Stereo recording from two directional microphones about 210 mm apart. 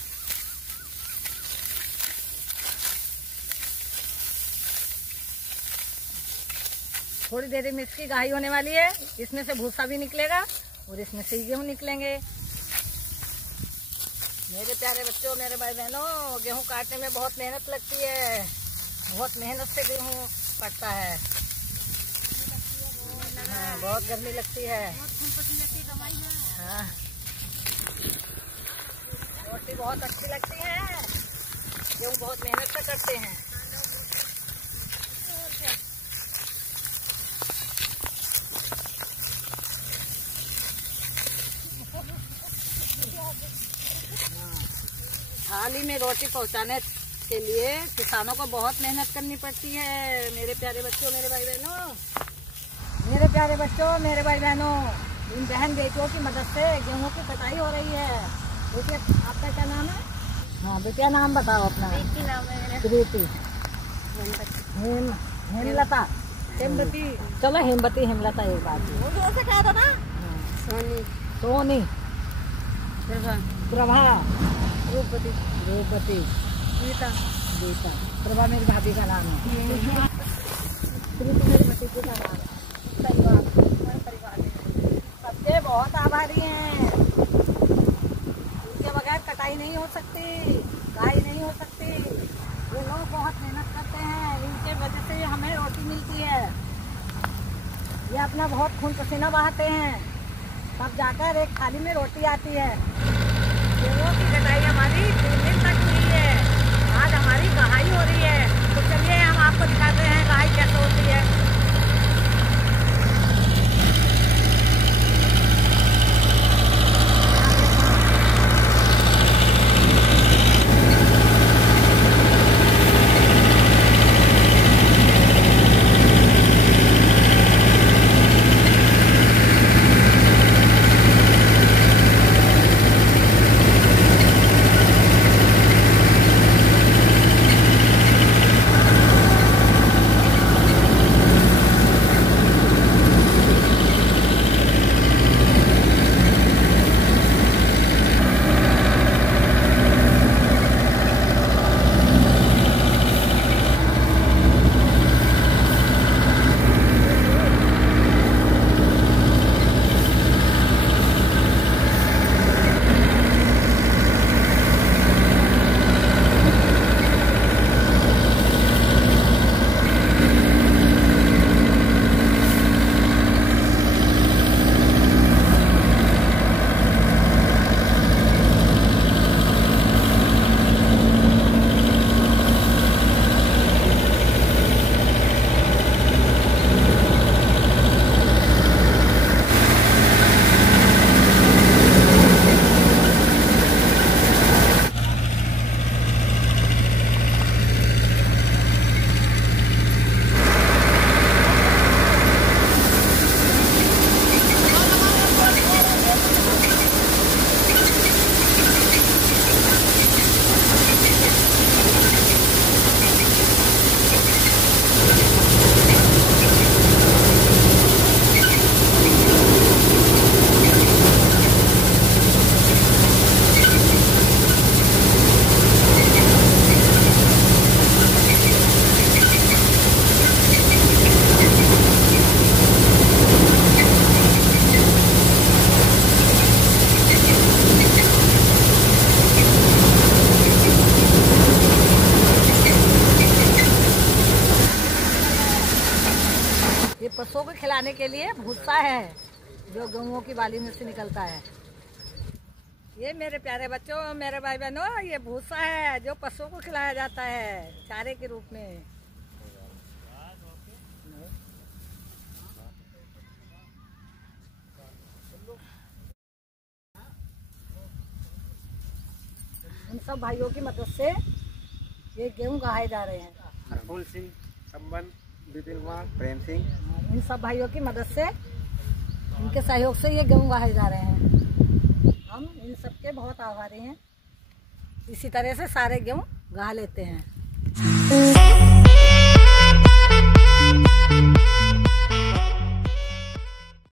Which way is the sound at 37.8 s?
5° left (ahead or behind).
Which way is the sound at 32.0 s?
10° left (ahead or behind).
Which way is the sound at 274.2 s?
Centre (ahead or behind).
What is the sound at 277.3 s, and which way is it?
Speech, 10° right (ahead or behind).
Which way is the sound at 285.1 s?
Centre (ahead or behind).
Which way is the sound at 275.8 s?
5° left (ahead or behind).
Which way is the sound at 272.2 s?
10° right (ahead or behind).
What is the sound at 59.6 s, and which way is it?
Speech, 15° left (ahead or behind).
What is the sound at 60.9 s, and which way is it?
Speech, 25° left (ahead or behind).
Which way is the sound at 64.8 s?
15° left (ahead or behind).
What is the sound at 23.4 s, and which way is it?
Speech, centre (ahead or behind).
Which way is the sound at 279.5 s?
20° right (ahead or behind).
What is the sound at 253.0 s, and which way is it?
Speech, 5° left (ahead or behind).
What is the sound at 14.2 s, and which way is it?
Speech, 15° left (ahead or behind).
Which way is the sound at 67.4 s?
20° left (ahead or behind).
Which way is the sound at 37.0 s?
20° left (ahead or behind).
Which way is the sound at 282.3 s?
15° right (ahead or behind).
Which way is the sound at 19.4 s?
Centre (ahead or behind).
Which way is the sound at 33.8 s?
10° left (ahead or behind).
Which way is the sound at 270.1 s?
10° right (ahead or behind).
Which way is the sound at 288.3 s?
Centre (ahead or behind).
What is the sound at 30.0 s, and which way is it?
Speech, 10° left (ahead or behind).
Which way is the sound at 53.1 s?
15° left (ahead or behind).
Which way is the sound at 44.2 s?
10° left (ahead or behind).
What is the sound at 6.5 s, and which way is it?
Speech, 5° right (ahead or behind).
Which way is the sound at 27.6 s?
10° left (ahead or behind).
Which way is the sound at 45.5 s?
5° left (ahead or behind).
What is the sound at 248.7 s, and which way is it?
Speech, 5° right (ahead or behind).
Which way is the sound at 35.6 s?
10° left (ahead or behind).